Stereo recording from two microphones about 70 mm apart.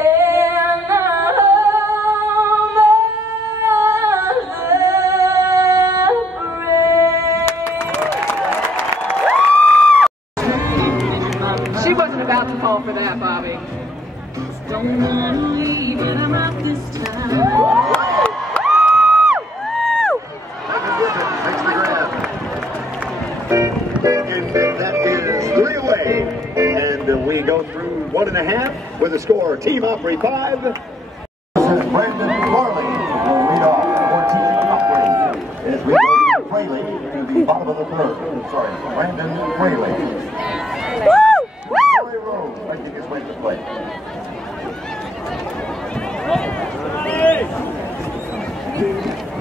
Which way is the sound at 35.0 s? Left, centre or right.
Right.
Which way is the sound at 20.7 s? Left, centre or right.
Right.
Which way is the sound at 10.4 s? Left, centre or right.
Right.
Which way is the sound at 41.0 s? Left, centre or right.
Centre.